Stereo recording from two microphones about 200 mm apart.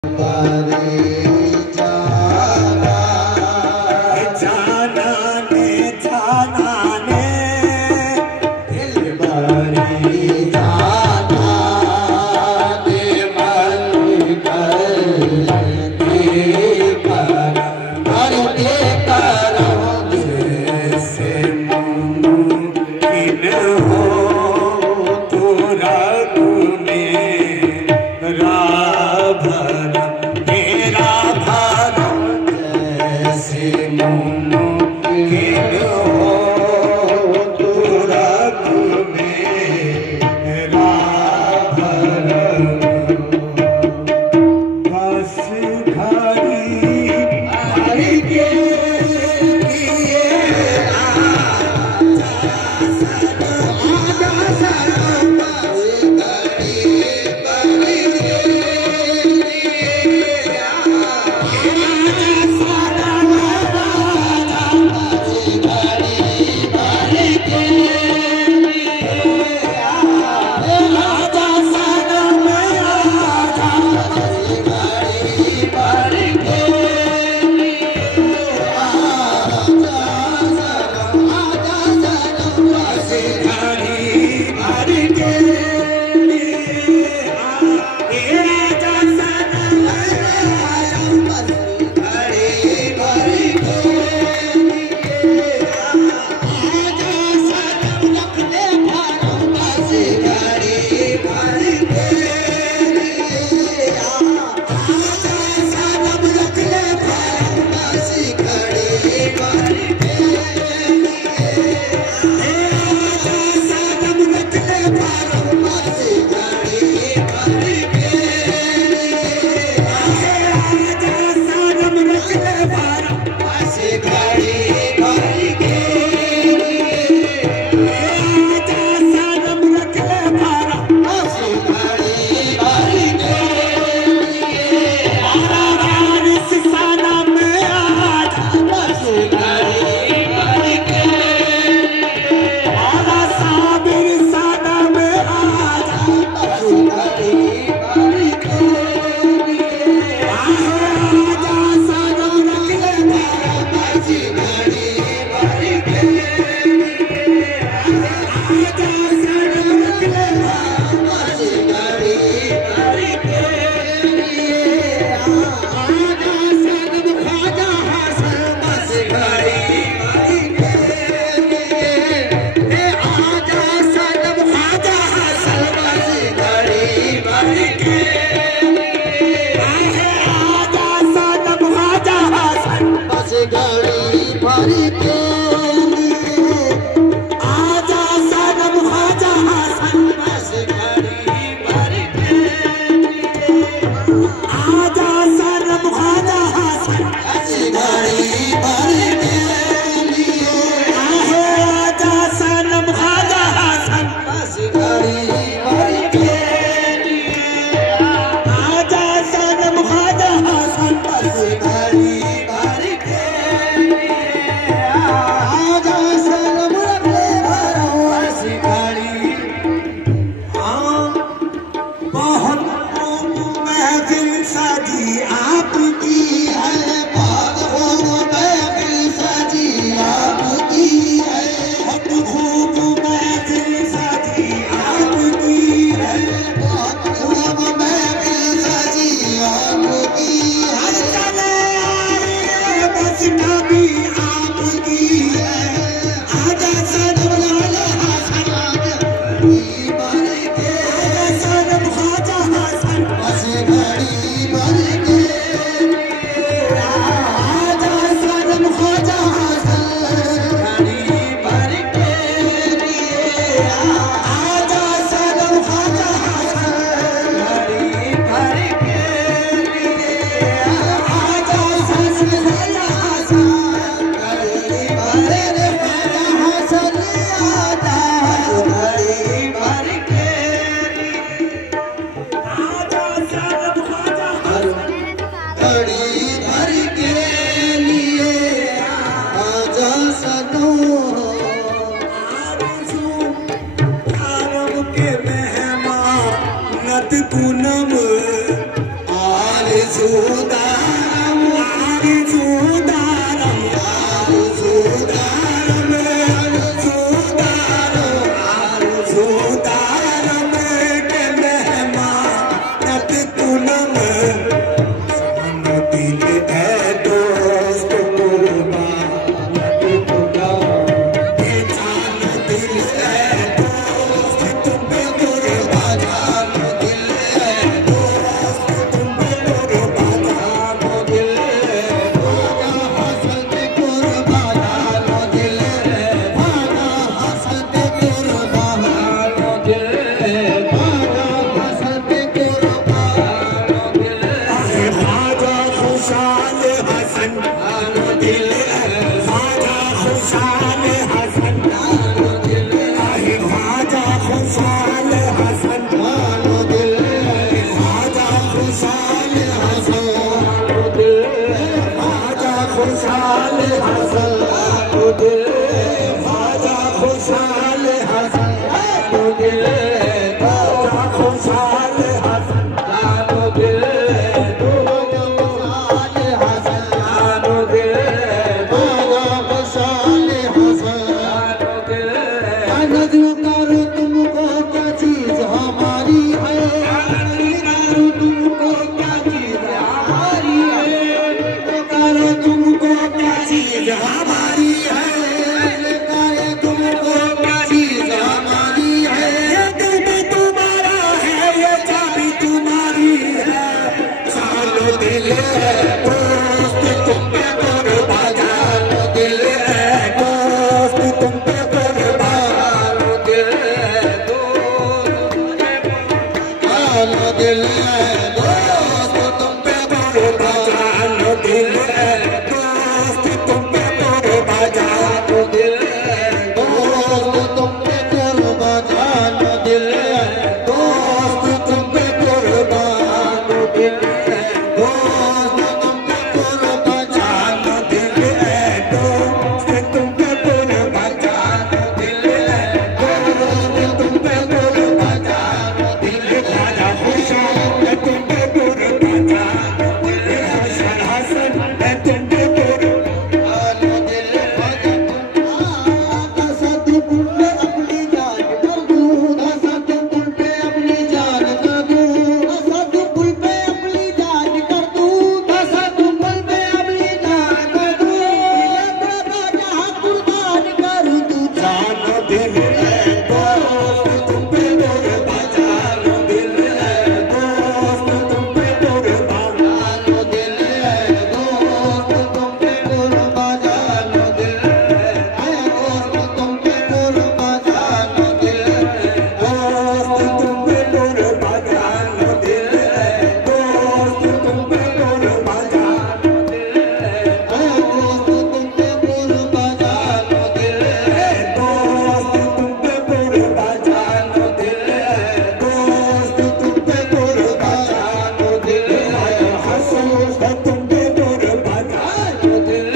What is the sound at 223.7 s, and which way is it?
Music, 15° left (ahead or behind).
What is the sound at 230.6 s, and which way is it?
Music, 15° left (ahead or behind).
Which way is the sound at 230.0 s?
10° right (ahead or behind).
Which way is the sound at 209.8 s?
30° left (ahead or behind).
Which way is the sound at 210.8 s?
25° left (ahead or behind).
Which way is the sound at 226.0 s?
20° left (ahead or behind).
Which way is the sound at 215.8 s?
15° left (ahead or behind).